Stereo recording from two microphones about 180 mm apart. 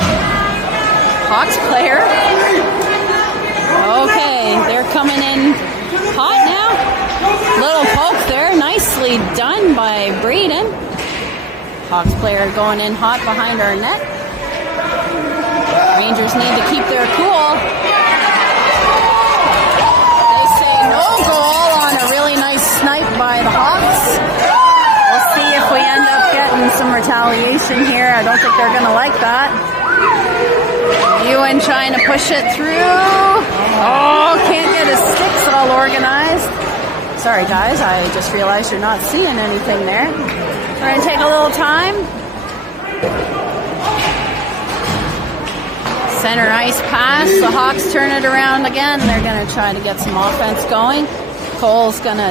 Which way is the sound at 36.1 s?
15° right (ahead or behind).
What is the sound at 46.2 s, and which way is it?
A woman's voice, 5° left (ahead or behind).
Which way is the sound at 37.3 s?
15° right (ahead or behind).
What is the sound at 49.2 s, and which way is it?
A woman's voice, 15° right (ahead or behind).